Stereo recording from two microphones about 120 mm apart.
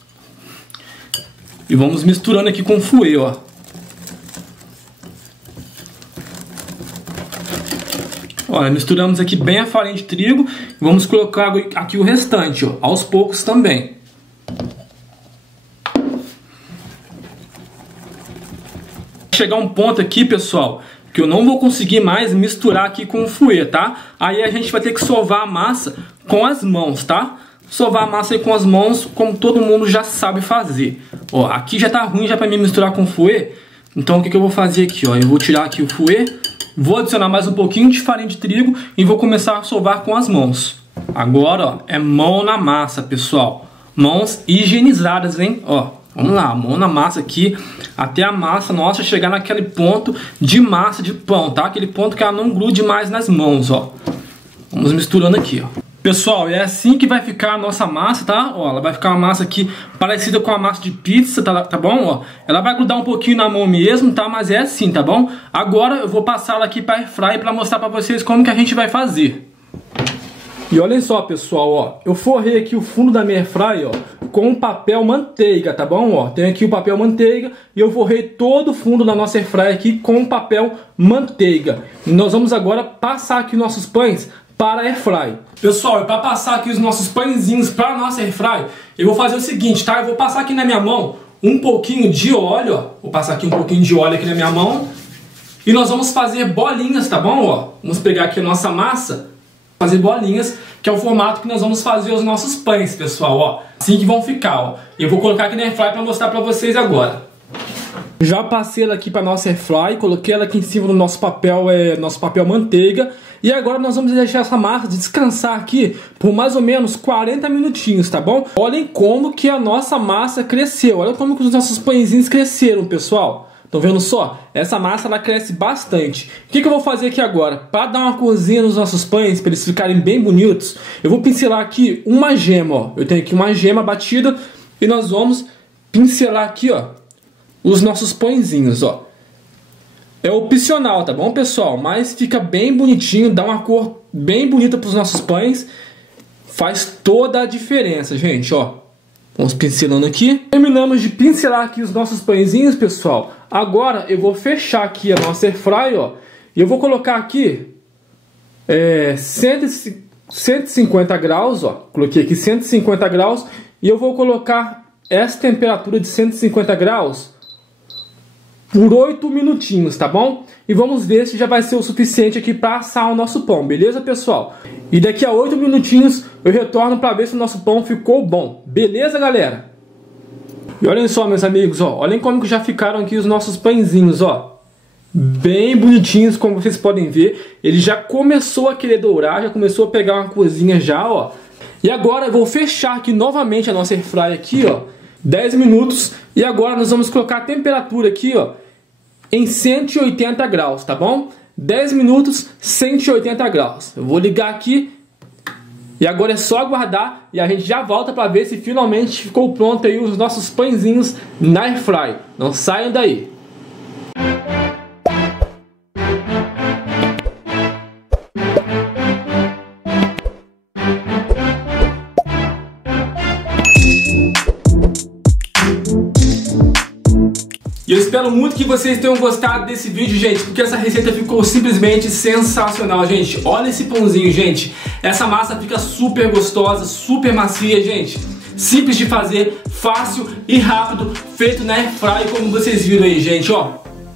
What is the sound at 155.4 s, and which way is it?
Speech, 10° left (ahead or behind).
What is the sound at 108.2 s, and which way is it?
Speech, 20° right (ahead or behind).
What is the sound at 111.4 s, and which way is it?
A man's voice, 25° right (ahead or behind).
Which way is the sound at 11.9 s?
15° right (ahead or behind).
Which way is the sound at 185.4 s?
5° right (ahead or behind).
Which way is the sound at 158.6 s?
25° left (ahead or behind).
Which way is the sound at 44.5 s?
10° right (ahead or behind).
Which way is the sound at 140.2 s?
40° right (ahead or behind).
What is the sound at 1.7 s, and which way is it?
Speech, 5° right (ahead or behind).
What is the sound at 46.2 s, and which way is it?
Speech, 10° left (ahead or behind).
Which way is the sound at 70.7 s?
10° right (ahead or behind).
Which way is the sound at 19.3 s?
Centre (ahead or behind).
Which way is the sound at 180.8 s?
Centre (ahead or behind).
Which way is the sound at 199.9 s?
25° right (ahead or behind).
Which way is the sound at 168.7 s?
20° left (ahead or behind).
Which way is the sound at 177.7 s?
20° left (ahead or behind).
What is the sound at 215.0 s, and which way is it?
Music, centre (ahead or behind).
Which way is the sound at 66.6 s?
5° right (ahead or behind).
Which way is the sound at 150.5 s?
Centre (ahead or behind).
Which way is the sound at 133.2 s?
15° right (ahead or behind).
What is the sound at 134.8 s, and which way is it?
Speech, 40° right (ahead or behind).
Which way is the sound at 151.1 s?
20° left (ahead or behind).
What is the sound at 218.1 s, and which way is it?
Music, centre (ahead or behind).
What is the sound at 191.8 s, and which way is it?
Speech, 30° right (ahead or behind).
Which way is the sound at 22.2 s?
5° left (ahead or behind).